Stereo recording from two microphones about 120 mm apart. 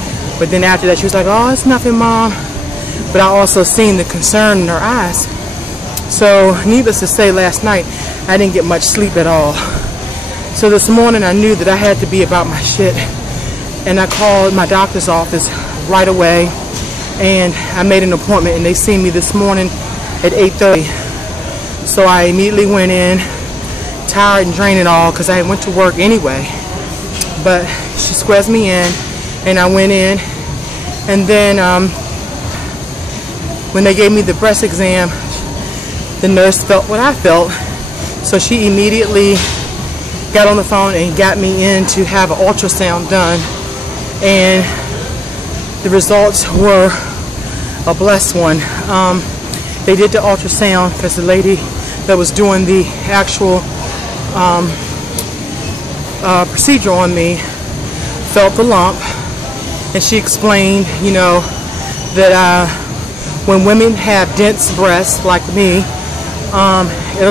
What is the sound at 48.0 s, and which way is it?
Speech, 5° left (ahead or behind).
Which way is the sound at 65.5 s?
20° right (ahead or behind).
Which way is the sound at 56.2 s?
10° right (ahead or behind).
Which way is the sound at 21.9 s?
10° right (ahead or behind).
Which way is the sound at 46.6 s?
15° right (ahead or behind).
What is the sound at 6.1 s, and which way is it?
Speech, 10° right (ahead or behind).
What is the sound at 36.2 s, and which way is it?
Speech, 5° right (ahead or behind).